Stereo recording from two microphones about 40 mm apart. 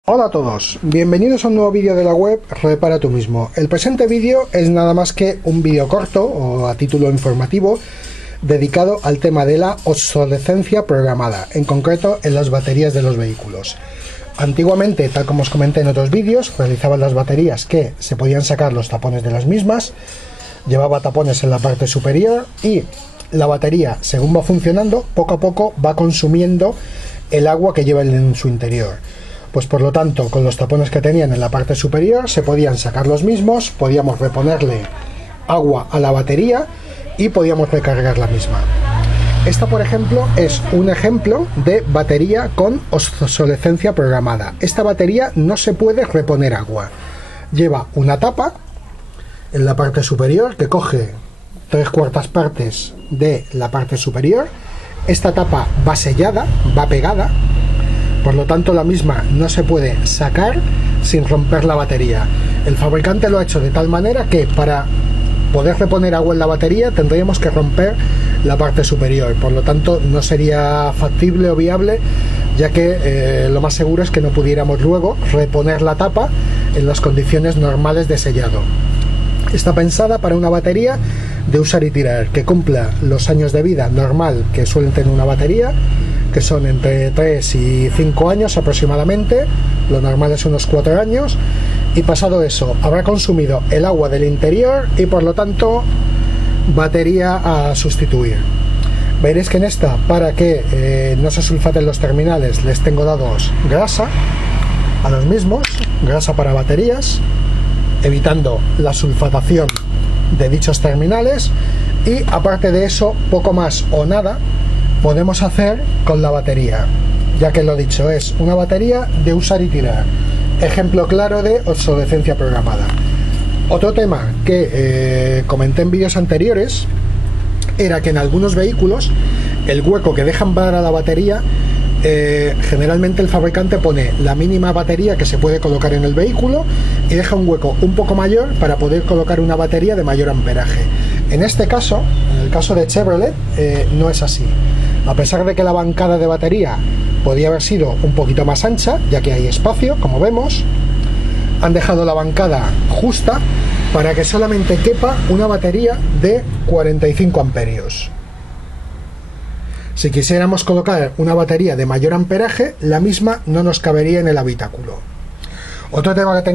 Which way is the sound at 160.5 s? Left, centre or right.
Right.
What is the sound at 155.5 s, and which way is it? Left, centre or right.
Speech, right.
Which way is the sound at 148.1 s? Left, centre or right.
Centre.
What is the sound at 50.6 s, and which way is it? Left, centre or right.
Speech, right.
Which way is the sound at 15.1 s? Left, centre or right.
Centre.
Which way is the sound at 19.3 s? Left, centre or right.
Centre.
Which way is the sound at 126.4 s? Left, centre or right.
Right.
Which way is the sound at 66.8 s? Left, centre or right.
Left.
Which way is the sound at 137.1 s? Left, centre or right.
Right.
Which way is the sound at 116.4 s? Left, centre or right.
Left.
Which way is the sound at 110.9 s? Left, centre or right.
Centre.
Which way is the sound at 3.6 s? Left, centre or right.
Centre.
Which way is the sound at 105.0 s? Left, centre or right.
Centre.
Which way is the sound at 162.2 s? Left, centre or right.
Right.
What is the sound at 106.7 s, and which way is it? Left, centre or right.
Speech, centre.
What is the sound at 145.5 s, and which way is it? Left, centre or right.
Speech, right.